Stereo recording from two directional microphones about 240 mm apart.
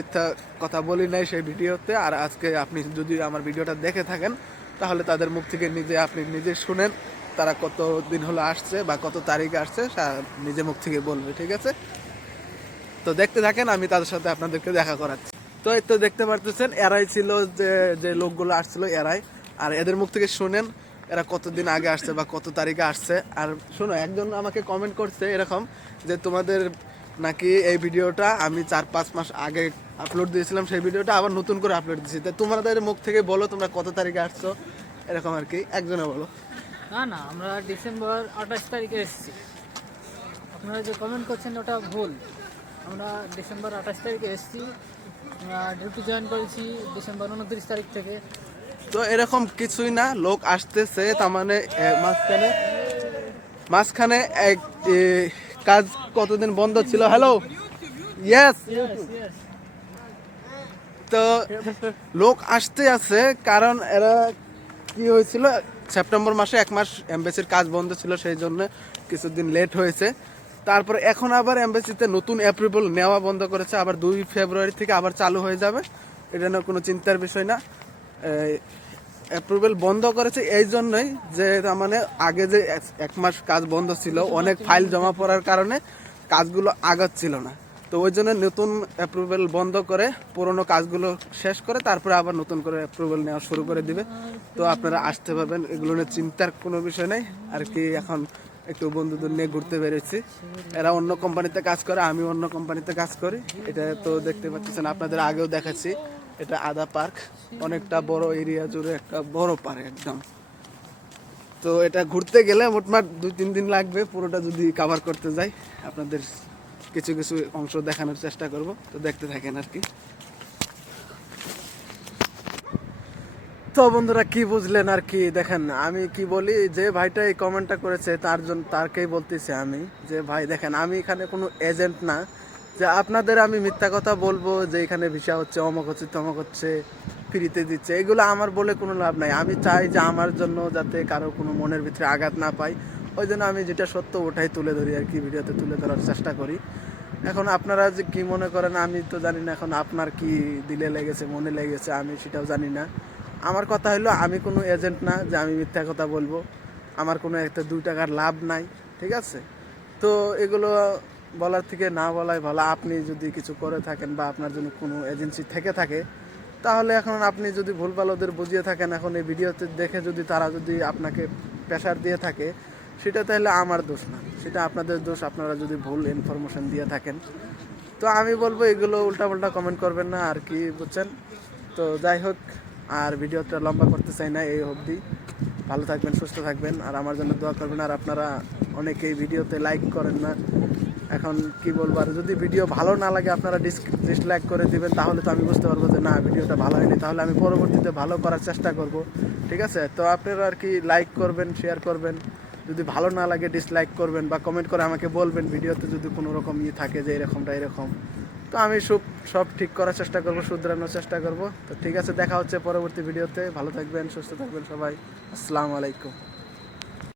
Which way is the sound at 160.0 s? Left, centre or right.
Centre.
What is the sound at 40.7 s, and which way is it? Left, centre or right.
Speech, centre.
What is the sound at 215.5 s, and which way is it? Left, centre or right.
Speech, centre.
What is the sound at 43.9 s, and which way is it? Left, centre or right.
Speech, centre.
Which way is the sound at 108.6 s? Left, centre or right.
Centre.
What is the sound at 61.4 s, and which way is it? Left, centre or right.
Speech, centre.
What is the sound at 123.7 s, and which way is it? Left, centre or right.
Speech, centre.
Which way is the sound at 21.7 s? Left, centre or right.
Centre.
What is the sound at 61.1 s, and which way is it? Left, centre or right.
Speech, centre.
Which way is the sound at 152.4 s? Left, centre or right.
Centre.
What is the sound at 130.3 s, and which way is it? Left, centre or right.
Speech, centre.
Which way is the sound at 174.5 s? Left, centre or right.
Centre.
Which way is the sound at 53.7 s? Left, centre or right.
Centre.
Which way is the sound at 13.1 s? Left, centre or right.
Centre.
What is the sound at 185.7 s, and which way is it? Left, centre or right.
Speech, centre.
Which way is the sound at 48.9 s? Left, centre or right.
Centre.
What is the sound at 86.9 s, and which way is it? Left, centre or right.
Speech, centre.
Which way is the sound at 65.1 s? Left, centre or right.
Centre.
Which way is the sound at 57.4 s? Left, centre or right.
Left.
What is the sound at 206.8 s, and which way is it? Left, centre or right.
Speech, centre.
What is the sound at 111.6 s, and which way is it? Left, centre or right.
Speech, centre.